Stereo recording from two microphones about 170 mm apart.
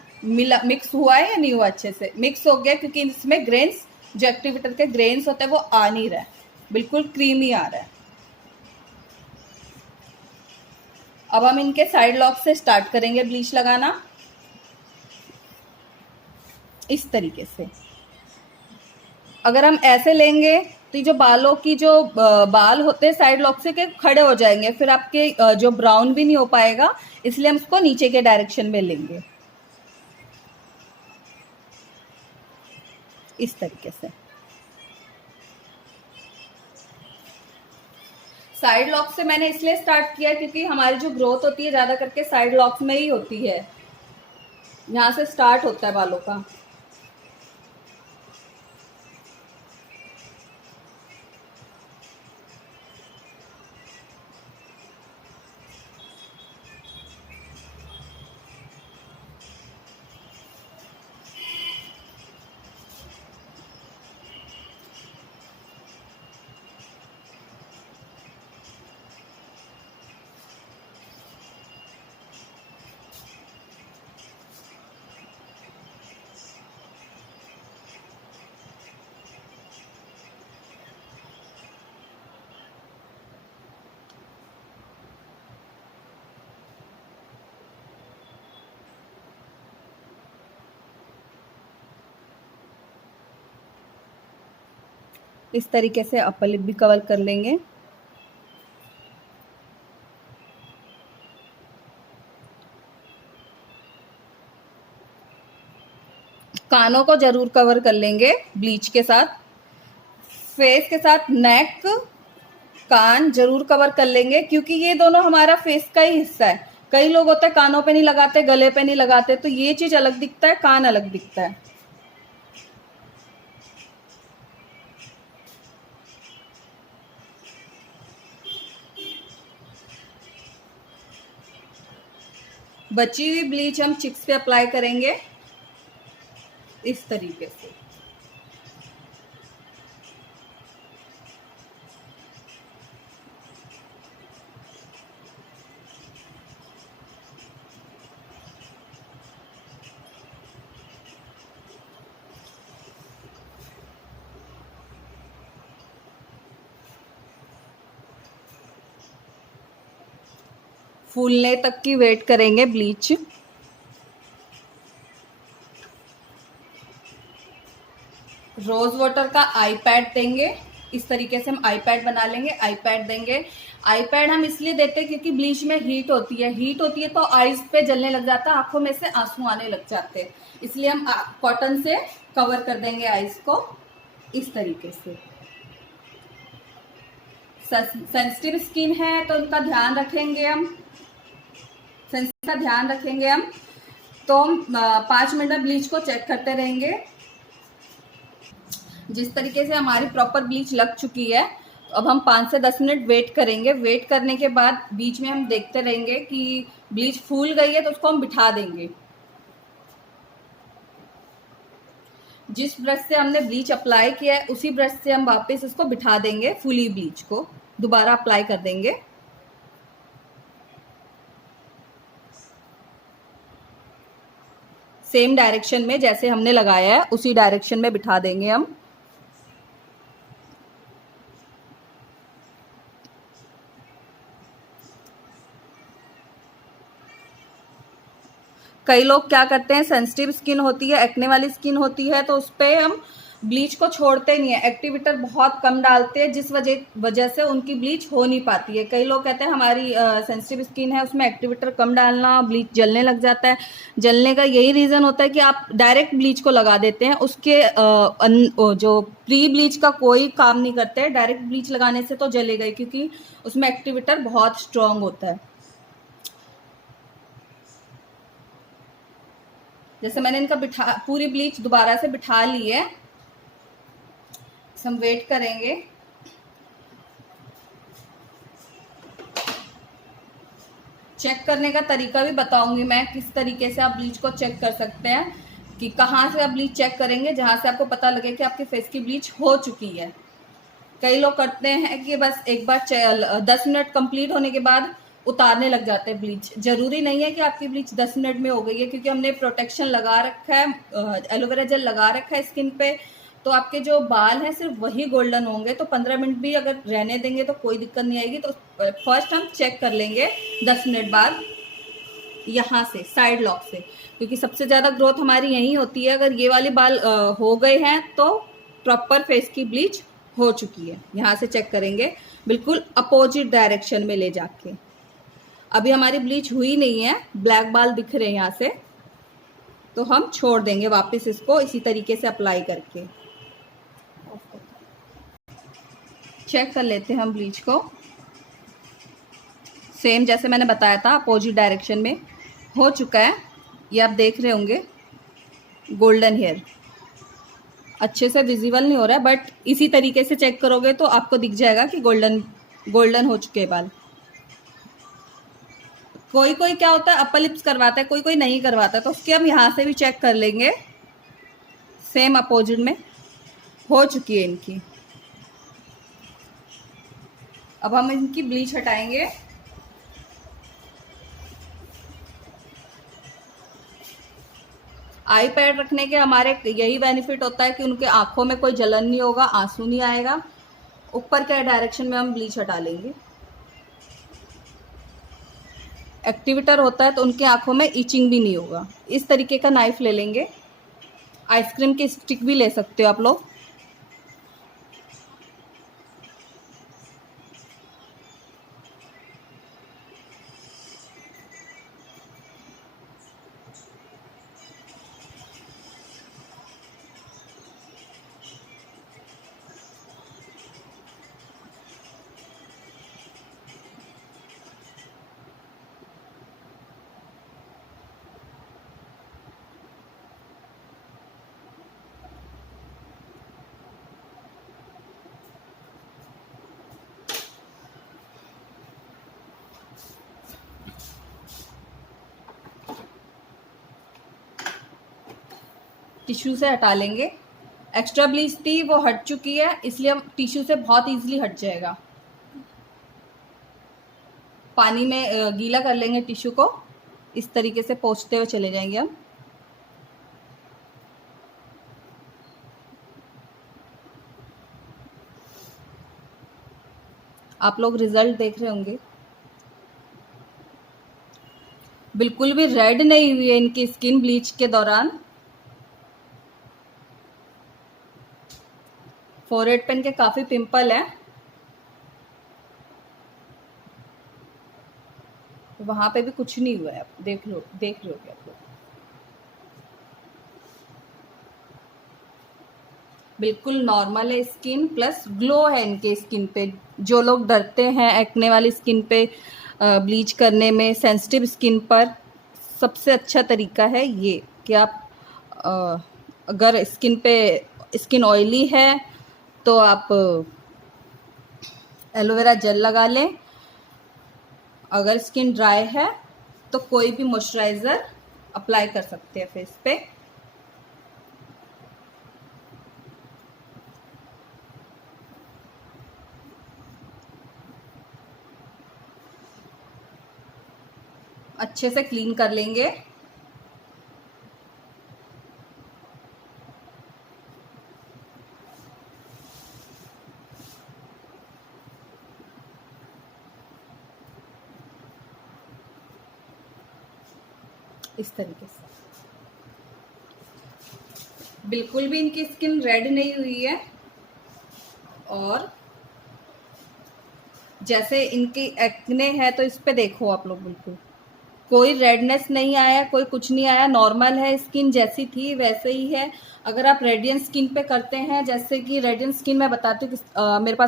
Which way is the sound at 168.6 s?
35° right (ahead or behind).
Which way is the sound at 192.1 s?
20° right (ahead or behind).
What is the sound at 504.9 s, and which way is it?
A woman's voice, 30° right (ahead or behind).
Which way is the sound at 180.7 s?
30° right (ahead or behind).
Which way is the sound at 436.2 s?
45° right (ahead or behind).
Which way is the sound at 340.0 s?
50° right (ahead or behind).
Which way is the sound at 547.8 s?
45° right (ahead or behind).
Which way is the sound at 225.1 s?
35° right (ahead or behind).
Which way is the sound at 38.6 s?
40° right (ahead or behind).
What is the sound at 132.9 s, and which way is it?
A woman's voice, 50° right (ahead or behind).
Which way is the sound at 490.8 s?
40° right (ahead or behind).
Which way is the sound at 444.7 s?
35° right (ahead or behind).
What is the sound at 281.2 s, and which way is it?
A woman's voice, 45° right (ahead or behind).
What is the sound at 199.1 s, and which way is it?
A woman's voice, 25° right (ahead or behind).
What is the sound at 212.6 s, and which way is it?
A woman's voice, 40° right (ahead or behind).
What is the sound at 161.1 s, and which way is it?
A woman's voice, 35° right (ahead or behind).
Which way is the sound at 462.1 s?
30° right (ahead or behind).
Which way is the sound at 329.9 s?
35° right (ahead or behind).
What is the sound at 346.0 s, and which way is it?
A woman's voice, 50° right (ahead or behind).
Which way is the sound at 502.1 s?
20° right (ahead or behind).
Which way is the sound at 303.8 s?
45° right (ahead or behind).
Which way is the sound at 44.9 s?
30° right (ahead or behind).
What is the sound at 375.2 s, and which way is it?
A woman's voice, 40° right (ahead or behind).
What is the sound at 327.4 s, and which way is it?
A woman's voice, 35° right (ahead or behind).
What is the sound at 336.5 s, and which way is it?
A woman's voice, 45° right (ahead or behind).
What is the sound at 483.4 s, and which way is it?
A woman's voice, 35° right (ahead or behind).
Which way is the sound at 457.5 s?
35° right (ahead or behind).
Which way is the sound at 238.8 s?
5° right (ahead or behind).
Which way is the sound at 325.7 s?
35° right (ahead or behind).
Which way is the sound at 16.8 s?
35° right (ahead or behind).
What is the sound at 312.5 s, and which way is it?
A woman's voice, 45° right (ahead or behind).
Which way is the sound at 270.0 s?
40° right (ahead or behind).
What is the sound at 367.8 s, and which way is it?
A woman's voice, 55° right (ahead or behind).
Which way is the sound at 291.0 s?
45° right (ahead or behind).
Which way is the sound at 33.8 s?
45° right (ahead or behind).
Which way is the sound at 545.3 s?
45° right (ahead or behind).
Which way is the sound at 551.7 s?
40° right (ahead or behind).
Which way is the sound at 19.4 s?
45° right (ahead or behind).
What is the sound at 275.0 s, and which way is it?
Speech, 40° right (ahead or behind).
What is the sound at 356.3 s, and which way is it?
Speech, 40° right (ahead or behind).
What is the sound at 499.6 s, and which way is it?
Speech, 45° right (ahead or behind).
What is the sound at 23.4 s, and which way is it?
A woman's voice, 40° right (ahead or behind).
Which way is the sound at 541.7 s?
55° right (ahead or behind).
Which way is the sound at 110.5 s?
45° right (ahead or behind).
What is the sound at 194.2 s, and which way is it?
A woman's voice, 15° right (ahead or behind).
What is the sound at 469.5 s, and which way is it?
A woman's voice, 35° right (ahead or behind).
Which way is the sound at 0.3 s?
55° right (ahead or behind).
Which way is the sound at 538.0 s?
25° right (ahead or behind).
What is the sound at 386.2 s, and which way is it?
A woman's voice, 30° right (ahead or behind).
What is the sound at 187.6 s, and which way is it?
A woman's voice, 30° right (ahead or behind).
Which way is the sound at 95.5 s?
35° right (ahead or behind).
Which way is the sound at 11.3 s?
45° right (ahead or behind).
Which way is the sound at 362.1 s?
50° right (ahead or behind).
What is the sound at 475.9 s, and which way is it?
Speech, 45° right (ahead or behind).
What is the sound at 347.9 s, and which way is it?
A woman's voice, 35° right (ahead or behind).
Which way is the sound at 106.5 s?
50° right (ahead or behind).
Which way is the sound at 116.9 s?
45° right (ahead or behind).